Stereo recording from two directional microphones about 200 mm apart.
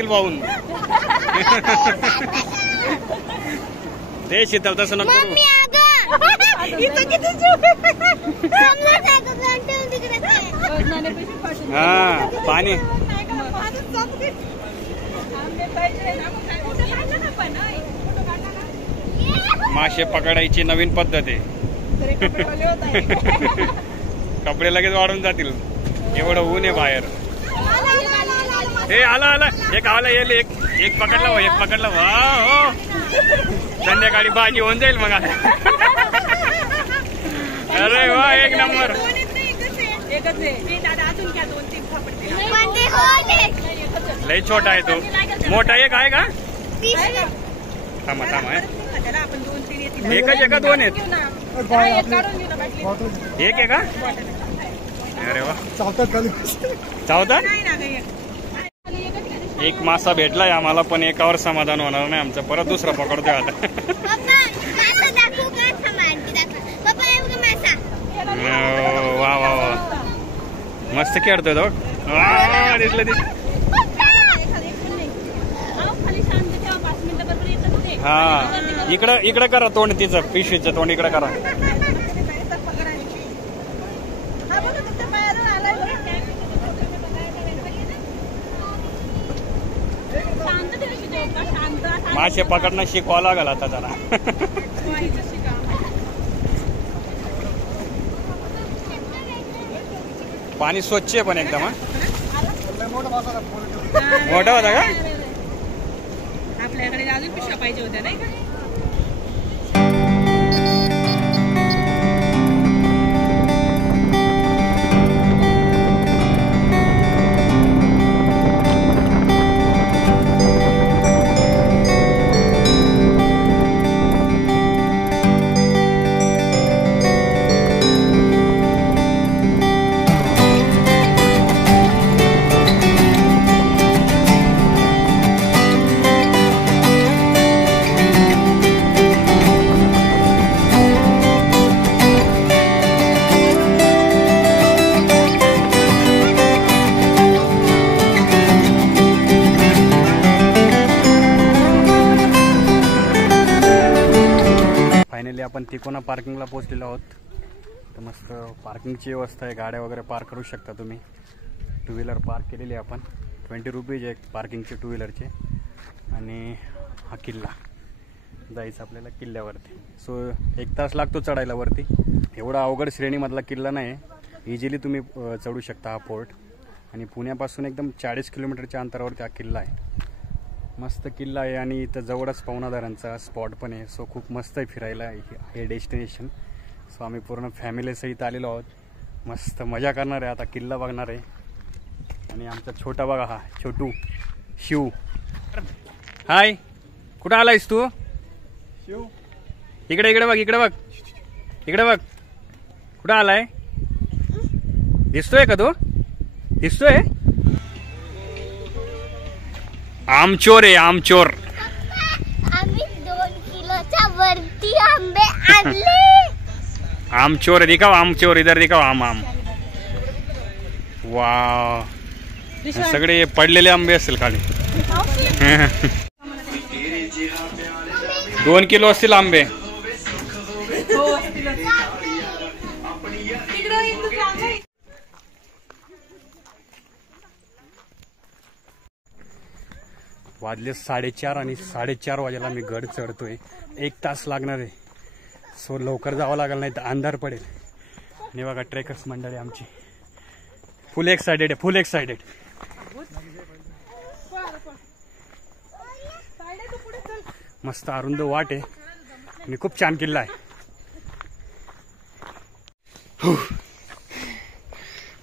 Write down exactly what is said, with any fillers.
वाहून ते शीतल तसं नको हा पाणी मासे पकडायची नवीन पद्धत आहे. कपडे लगेच वाढून जातील एवढं ऊन आहे बाहेर. हे आला आला एक आला येईल एक एक पकडला हो एक पकडला वा हो संध्याकाळी भाजी होऊन जाईल मग. अरे वा एक नंबर. लय छोटा आहे तो. मोठा एक आहे का? थांबा थांबा एकच एका दोन आहेत एक आहे का? अरे वा चावतात. एक मासा भेटलाय आम्हाला पण एकावर समाधान होणार नाही आमचं. परत दुसरा पकडतोय आता. वा वा वा मस्त खेळतोय तो. दिसलं दिसलं हा इकडं इकडं करा तोंड तिचं पिशवीचं तोंड इकडं करा. मासे पकडणं शिकवा लागल आता जरा. पाणी स्वच्छ आहे पण एकदम. मोठा होता का? आपल्याकडे अजून पिशव्या पाहिजे होत्या नाही का? आपण तिकोना पार्किंगला पोहोचलेलो आहोत. तर मस्त पार्किंगची व्यवस्था आहे. गाड्या वगैरे पार्क करू शकता तुम्ही. टू व्हीलर पार्क केलेली आहे आपण. ट्वेंटी रुपीज आहे पार्किंगचे टू व्हीलरचे. आणि हा किल्ला जायचं आपल्याला किल्ल्यावरती. सो एक तास लागतो चढायला वरती. एवढा अवघड श्रेणीमधला किल्ला नाही. इझिली तुम्ही चढू शकता हा फोर्ट. आणि पुण्यापासून एकदम चाळीस किलोमीटरच्या अंतरावरती हा किल्ला आहे. मस्त किल्ला आहे आणि इथं जवळच पवनाधरांचा स्पॉट पण आहे. सो खूप मस्त आहे फिरायला हे डेस्टिनेशन. सो आम्ही पूर्ण फॅमिलीसहित आलेलो आहोत. मस्त मजा करणार आहे आता. किल्ला बघणार आहे. आणि आमचा छोटा बघा हा छोटू शिव. हाय कुठं आलायस तू? शिव इकडे इकडे बघ इकडे बघ इकडे बघ. कुठं आलाय? दिसतोय का तो? दिसतोय? आमचोर आहे आमचोर. आम्ही दोन किलोच्या वरती आंबे आणले. आमचोर दिखाओ आमचोर इधर दिखाओ. आम आम वाव सगळे पडलेले आंबे असतील खाली. दोन किलो असतील आंबे. वाजले साडेचार आणि साडेचार वाजेला मी गड चढतोय. एक तास लागणार आहे. सो लवकर जावं लागेल नाही तर अंधार पडेल. आणि बघा ट्रेकर्स मंडळी आमची फुल एक्सायटेड आहे. फुल एक्सायटेड. मस्त अरुंद वाट आहे आणि खूप छान किल्ला आहे.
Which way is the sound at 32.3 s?
10° right (ahead or behind).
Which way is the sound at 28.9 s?
5° left (ahead or behind).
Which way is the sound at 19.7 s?
5° left (ahead or behind).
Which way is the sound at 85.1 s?
50° left (ahead or behind).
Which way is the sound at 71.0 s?
Centre (ahead or behind).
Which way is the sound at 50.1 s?
15° left (ahead or behind).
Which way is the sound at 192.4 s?
Centre (ahead or behind).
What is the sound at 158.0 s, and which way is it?
Speech, 10° right (ahead or behind).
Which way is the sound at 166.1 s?
5° left (ahead or behind).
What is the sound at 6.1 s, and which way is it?
Speech, 10° left (ahead or behind).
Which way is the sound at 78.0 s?
20° left (ahead or behind).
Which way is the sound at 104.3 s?
10° left (ahead or behind).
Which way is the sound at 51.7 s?
50° left (ahead or behind).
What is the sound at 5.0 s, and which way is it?
Children playing, 45° left (ahead or behind).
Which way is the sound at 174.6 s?
5° right (ahead or behind).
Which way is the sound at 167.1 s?
10° right (ahead or behind).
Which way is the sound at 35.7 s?
5° left (ahead or behind).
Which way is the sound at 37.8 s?
5° left (ahead or behind).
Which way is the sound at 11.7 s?
10° left (ahead or behind).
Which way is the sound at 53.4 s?
15° left (ahead or behind).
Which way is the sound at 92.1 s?
10° left (ahead or behind).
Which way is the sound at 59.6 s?
10° left (ahead or behind).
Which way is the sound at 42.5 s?
30° left (ahead or behind).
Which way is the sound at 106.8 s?
55° left (ahead or behind).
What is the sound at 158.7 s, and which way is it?
Speech, 10° left (ahead or behind).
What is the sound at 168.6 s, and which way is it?
Speech, 10° right (ahead or behind).